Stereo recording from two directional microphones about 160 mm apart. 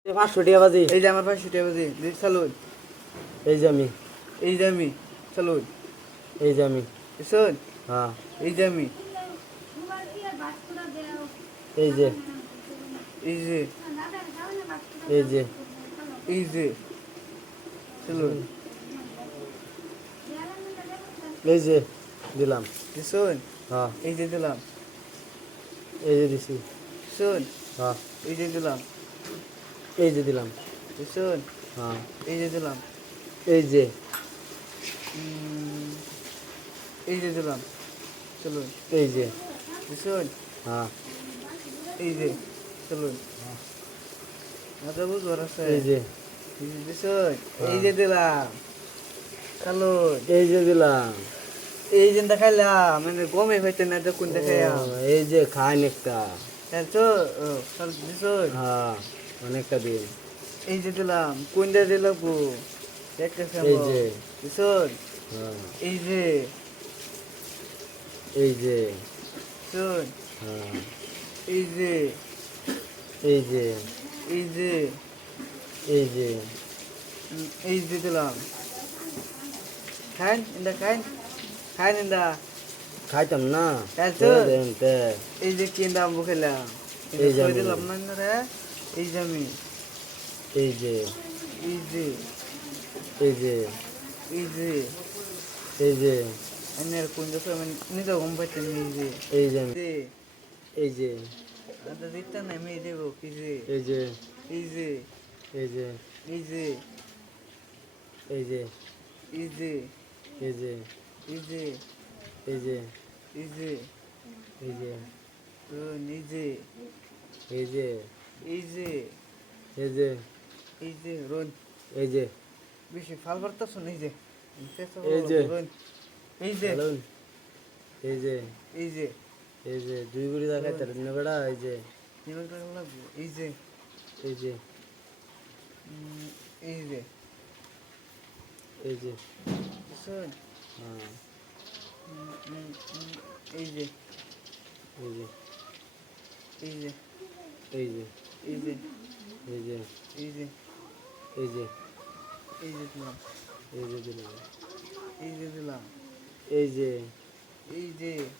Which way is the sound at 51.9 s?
10° left (ahead or behind).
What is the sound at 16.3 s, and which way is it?
Speech, 10° left (ahead or behind).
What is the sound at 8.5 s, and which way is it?
Speech, 10° left (ahead or behind).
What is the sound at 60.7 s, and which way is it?
Speech, 5° left (ahead or behind).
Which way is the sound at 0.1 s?
10° left (ahead or behind).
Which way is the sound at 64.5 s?
5° left (ahead or behind).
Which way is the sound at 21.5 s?
15° right (ahead or behind).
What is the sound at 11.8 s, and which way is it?
Speech, 15° right (ahead or behind).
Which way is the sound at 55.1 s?
5° right (ahead or behind).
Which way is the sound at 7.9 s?
15° right (ahead or behind).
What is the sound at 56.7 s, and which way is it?
Speech, 10° left (ahead or behind).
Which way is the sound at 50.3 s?
5° right (ahead or behind).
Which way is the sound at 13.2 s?
10° left (ahead or behind).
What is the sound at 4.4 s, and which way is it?
Speech, 10° left (ahead or behind).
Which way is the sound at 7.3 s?
10° left (ahead or behind).